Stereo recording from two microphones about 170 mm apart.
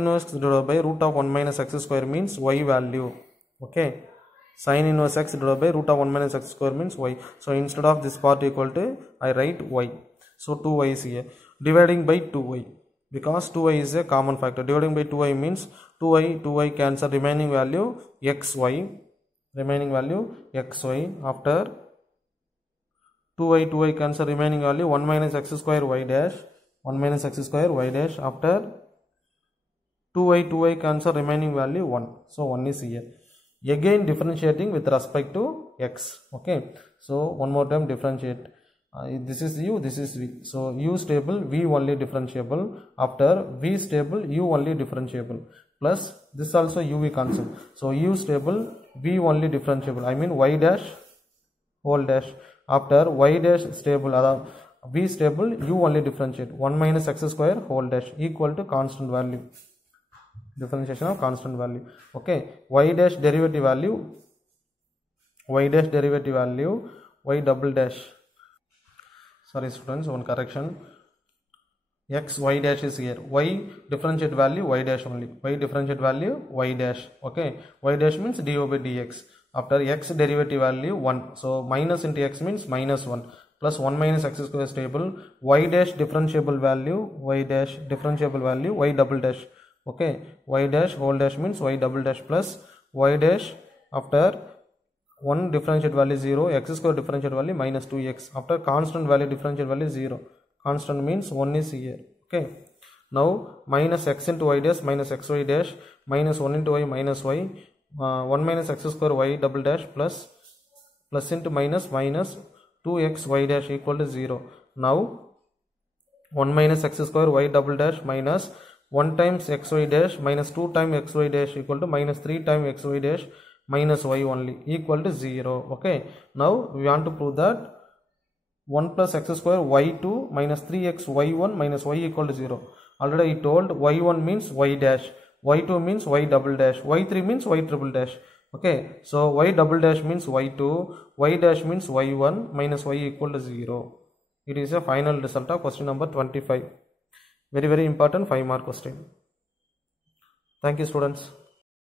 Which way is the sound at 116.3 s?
Centre (ahead or behind).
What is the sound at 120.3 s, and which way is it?
A man's voice, 25° left (ahead or behind).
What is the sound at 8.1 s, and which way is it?
A man's voice, 10° right (ahead or behind).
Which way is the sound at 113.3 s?
Centre (ahead or behind).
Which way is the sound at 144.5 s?
Centre (ahead or behind).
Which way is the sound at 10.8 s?
10° right (ahead or behind).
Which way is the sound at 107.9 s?
30° left (ahead or behind).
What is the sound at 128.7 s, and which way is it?
Speech, centre (ahead or behind).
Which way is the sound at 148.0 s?
5° left (ahead or behind).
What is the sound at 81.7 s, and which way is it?
A man's voice, centre (ahead or behind).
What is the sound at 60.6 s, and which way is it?
Speech, centre (ahead or behind).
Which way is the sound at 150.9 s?
10° left (ahead or behind).